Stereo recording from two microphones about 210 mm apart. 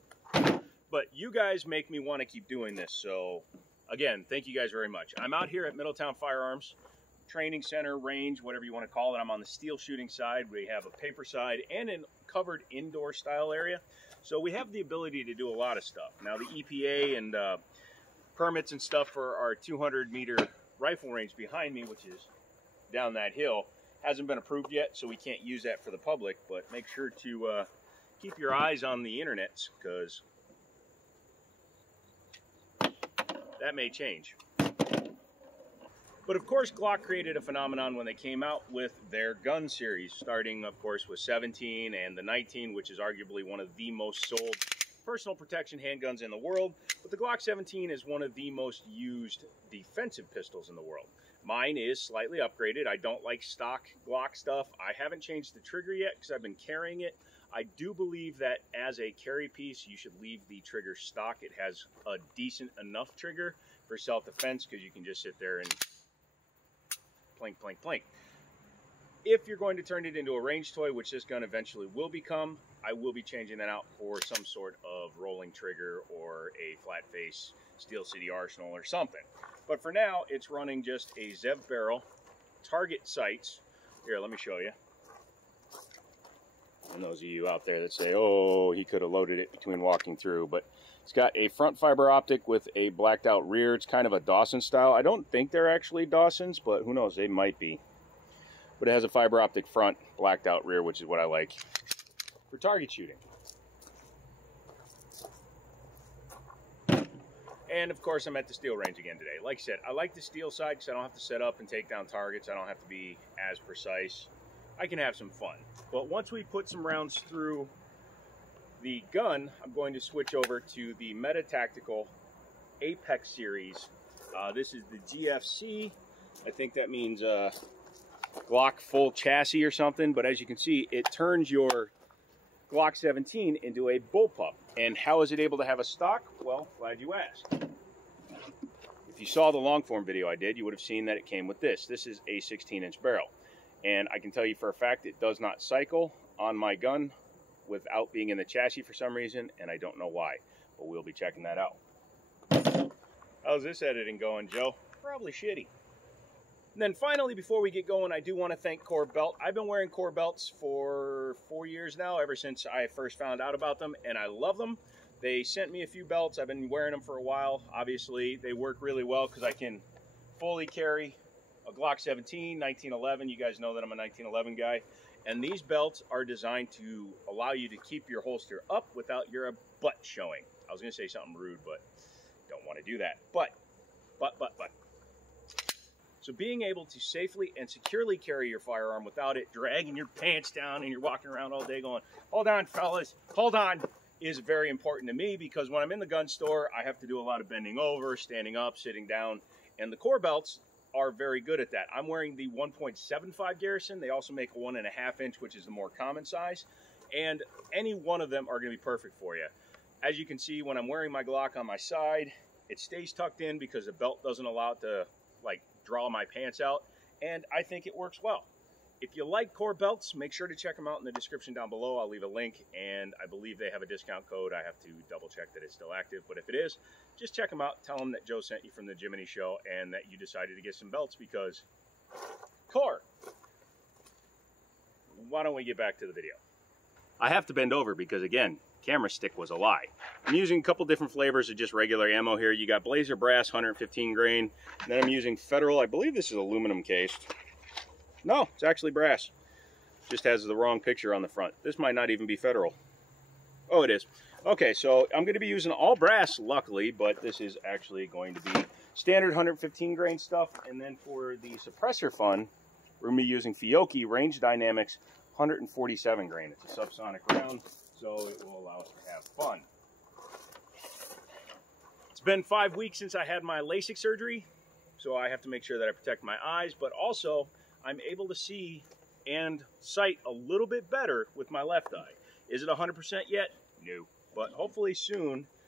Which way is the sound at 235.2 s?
5° right (ahead or behind).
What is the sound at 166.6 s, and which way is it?
Speech, centre (ahead or behind).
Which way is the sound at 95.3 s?
20° left (ahead or behind).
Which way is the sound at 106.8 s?
10° left (ahead or behind).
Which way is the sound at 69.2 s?
Centre (ahead or behind).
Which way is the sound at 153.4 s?
Centre (ahead or behind).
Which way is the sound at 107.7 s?
Centre (ahead or behind).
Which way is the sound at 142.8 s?
5° right (ahead or behind).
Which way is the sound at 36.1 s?
Centre (ahead or behind).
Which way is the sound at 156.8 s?
Centre (ahead or behind).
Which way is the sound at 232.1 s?
Centre (ahead or behind).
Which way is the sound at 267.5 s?
20° left (ahead or behind).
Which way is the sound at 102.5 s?
30° left (ahead or behind).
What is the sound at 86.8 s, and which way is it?
Speech, 25° left (ahead or behind).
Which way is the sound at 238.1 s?
Centre (ahead or behind).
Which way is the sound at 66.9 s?
10° left (ahead or behind).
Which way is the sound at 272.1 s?
Centre (ahead or behind).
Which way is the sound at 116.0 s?
10° right (ahead or behind).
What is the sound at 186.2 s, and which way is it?
Speech, centre (ahead or behind).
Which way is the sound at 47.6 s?
Centre (ahead or behind).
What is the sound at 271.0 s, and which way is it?
Filing, 10° left (ahead or behind).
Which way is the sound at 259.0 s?
10° left (ahead or behind).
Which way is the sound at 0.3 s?
Centre (ahead or behind).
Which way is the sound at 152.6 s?
10° right (ahead or behind).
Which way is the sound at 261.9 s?
15° left (ahead or behind).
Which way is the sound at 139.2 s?
Centre (ahead or behind).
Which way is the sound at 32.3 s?
5° left (ahead or behind).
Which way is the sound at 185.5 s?
Centre (ahead or behind).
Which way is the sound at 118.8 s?
5° right (ahead or behind).